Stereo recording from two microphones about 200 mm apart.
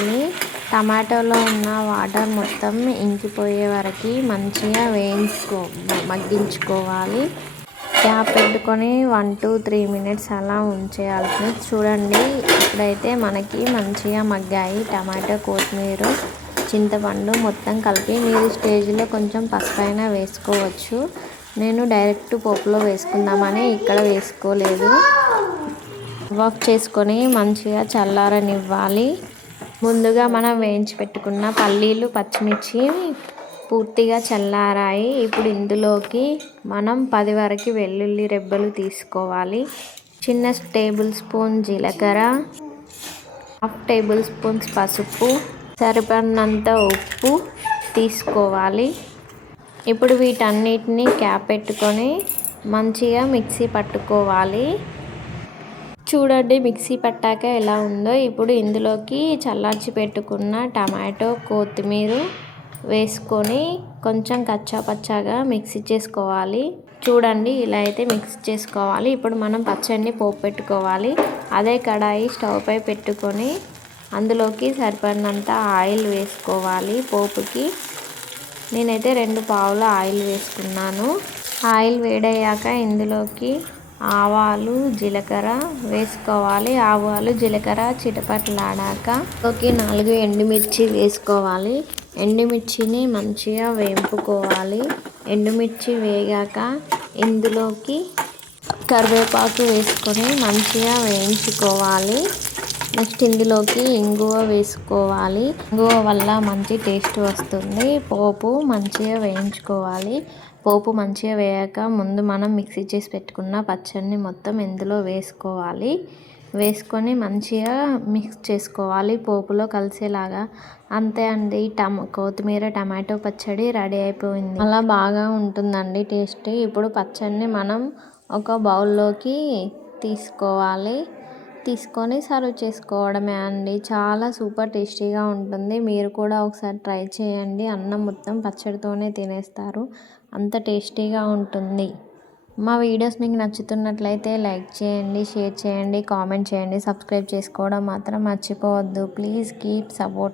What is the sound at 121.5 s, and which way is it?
Speech, 20° left (ahead or behind).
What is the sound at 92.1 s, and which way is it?
Speech, 20° left (ahead or behind).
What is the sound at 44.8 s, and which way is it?
A woman's voice, 25° left (ahead or behind).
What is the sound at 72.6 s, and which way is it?
Speech, centre (ahead or behind).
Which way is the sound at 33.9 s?
Centre (ahead or behind).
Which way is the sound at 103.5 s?
15° left (ahead or behind).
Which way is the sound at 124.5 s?
15° left (ahead or behind).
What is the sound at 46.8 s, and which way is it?
A woman's voice, 15° left (ahead or behind).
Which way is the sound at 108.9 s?
Centre (ahead or behind).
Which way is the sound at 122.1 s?
5° right (ahead or behind).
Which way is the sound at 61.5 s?
25° left (ahead or behind).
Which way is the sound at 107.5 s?
20° left (ahead or behind).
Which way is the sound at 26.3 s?
25° left (ahead or behind).